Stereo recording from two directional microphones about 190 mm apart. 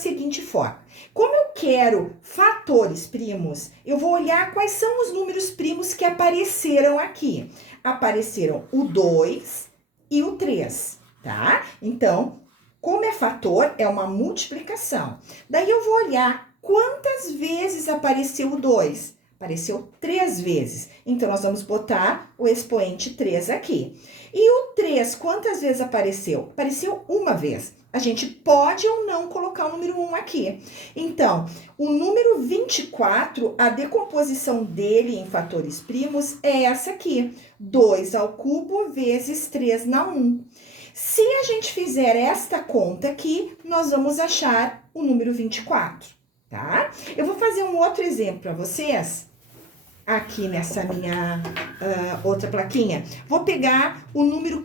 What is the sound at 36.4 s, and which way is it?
A woman's voice, 35° left (ahead or behind).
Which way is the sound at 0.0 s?
35° left (ahead or behind).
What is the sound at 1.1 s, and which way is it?
A child's voice, 35° left (ahead or behind).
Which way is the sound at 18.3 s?
35° left (ahead or behind).